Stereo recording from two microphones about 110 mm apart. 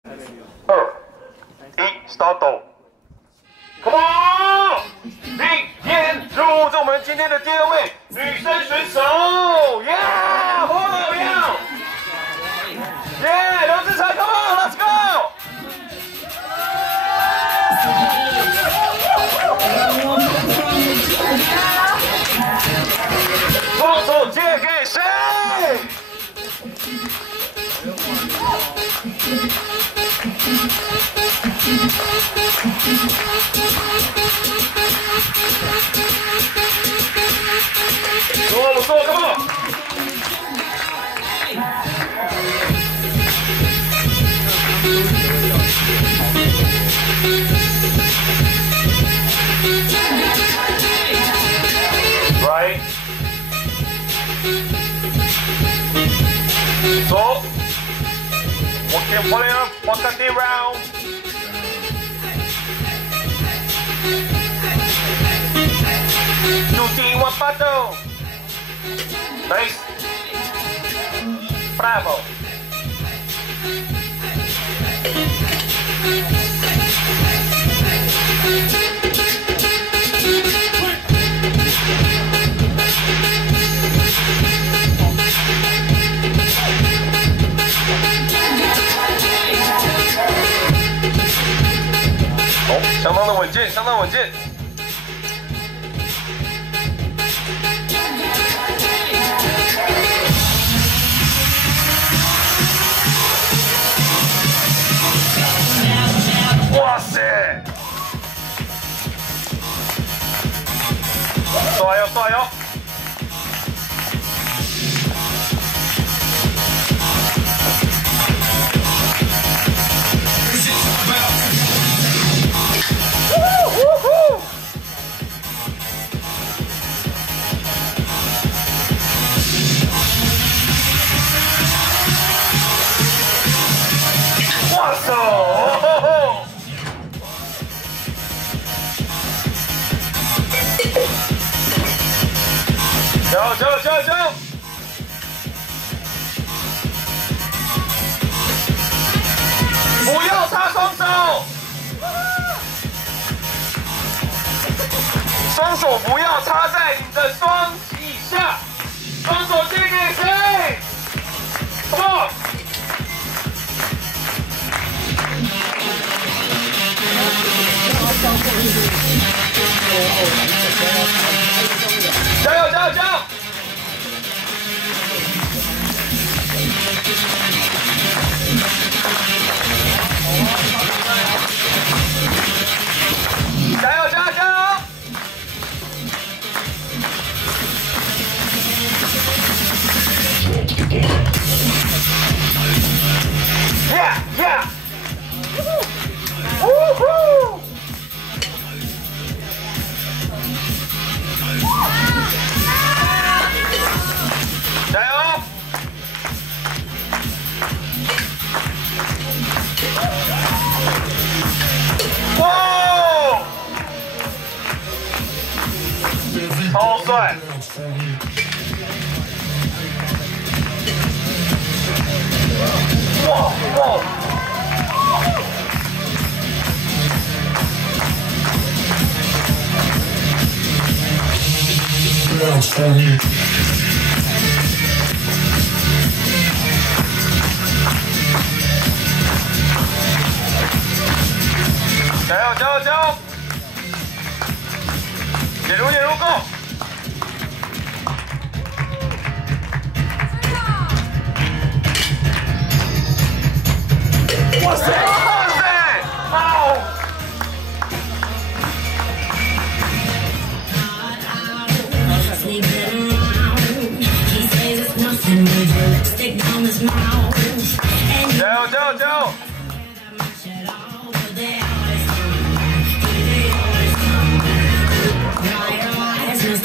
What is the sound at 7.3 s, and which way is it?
A man's voice, 30° right (ahead or behind).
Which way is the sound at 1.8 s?
35° right (ahead or behind).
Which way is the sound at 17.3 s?
Centre (ahead or behind).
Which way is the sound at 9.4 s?
35° right (ahead or behind).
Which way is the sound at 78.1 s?
25° right (ahead or behind).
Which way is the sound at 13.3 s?
30° right (ahead or behind).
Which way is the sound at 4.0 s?
Centre (ahead or behind).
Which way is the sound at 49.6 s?
25° right (ahead or behind).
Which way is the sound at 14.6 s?
30° right (ahead or behind).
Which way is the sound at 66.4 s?
25° right (ahead or behind).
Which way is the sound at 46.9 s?
25° right (ahead or behind).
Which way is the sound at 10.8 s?
Centre (ahead or behind).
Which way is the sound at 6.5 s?
25° right (ahead or behind).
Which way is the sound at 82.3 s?
25° right (ahead or behind).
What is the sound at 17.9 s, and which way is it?
Music, 25° right (ahead or behind).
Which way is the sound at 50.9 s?
25° right (ahead or behind).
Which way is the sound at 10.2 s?
30° right (ahead or behind).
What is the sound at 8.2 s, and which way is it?
Speech, centre (ahead or behind).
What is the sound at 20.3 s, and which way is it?
Music, 25° right (ahead or behind).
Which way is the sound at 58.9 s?
25° right (ahead or behind).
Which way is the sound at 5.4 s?
Centre (ahead or behind).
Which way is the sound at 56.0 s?
25° right (ahead or behind).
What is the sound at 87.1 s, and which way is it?
Music, 25° right (ahead or behind).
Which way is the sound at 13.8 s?
30° right (ahead or behind).